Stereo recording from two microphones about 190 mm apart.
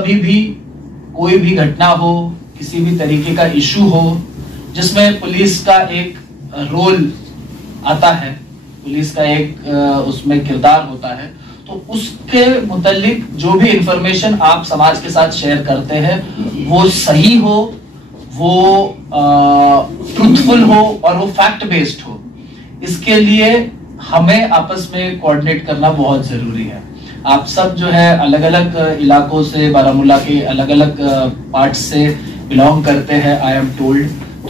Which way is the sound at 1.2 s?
30° right (ahead or behind).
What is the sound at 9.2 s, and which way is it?
A man's voice, 30° right (ahead or behind).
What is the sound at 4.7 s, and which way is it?
A man's voice, 30° right (ahead or behind).